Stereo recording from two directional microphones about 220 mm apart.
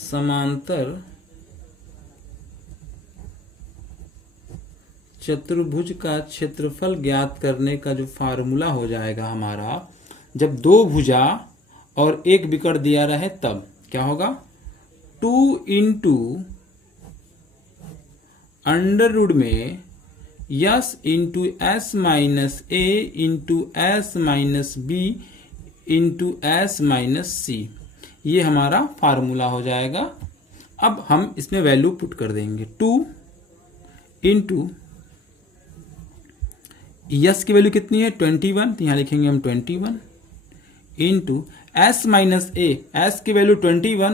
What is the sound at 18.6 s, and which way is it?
Speech, 45° left (ahead or behind).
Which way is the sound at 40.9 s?
45° left (ahead or behind).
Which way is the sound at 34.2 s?
50° left (ahead or behind).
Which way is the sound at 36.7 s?
45° left (ahead or behind).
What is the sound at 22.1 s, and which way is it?
Speech, 40° left (ahead or behind).